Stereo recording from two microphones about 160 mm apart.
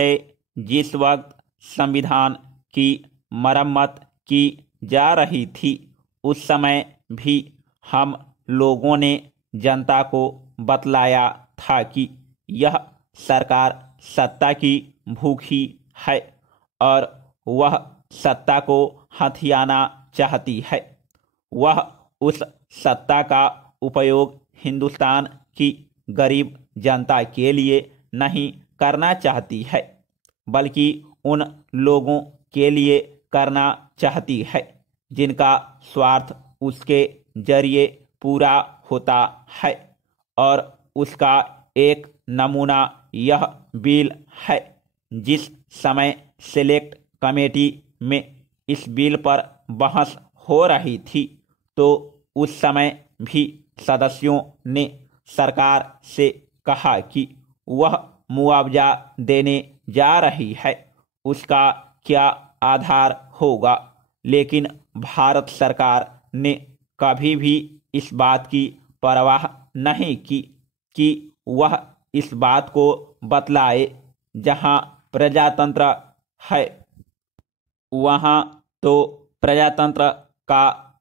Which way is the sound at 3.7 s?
50° right (ahead or behind).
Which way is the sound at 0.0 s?
55° right (ahead or behind).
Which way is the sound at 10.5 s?
50° right (ahead or behind).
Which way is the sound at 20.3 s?
50° right (ahead or behind).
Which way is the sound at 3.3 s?
35° right (ahead or behind).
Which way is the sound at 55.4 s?
50° right (ahead or behind).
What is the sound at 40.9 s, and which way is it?
Speech, 45° right (ahead or behind).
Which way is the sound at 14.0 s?
50° right (ahead or behind).